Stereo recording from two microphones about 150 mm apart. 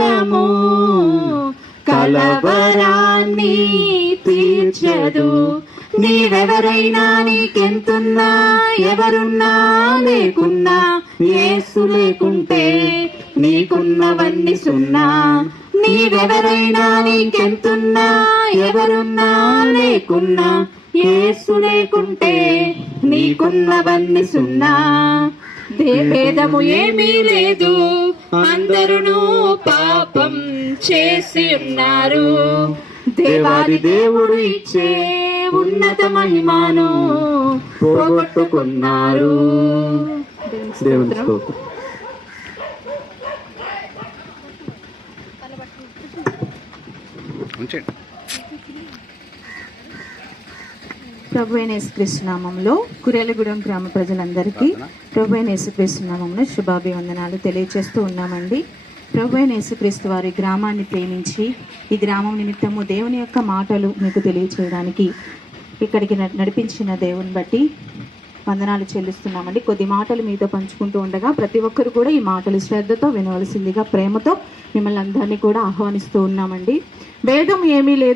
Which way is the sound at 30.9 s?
80° right.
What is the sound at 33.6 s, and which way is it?
Female singing, 10° left (ahead or behind).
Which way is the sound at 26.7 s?
85° right.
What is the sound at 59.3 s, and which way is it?
Speech, 25° left (ahead or behind).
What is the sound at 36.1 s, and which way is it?
Music, centre (ahead or behind).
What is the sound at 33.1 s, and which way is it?
A woman's voice, 10° right (ahead or behind).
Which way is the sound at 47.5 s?
15° right (ahead or behind).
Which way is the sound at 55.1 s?
20° left (ahead or behind).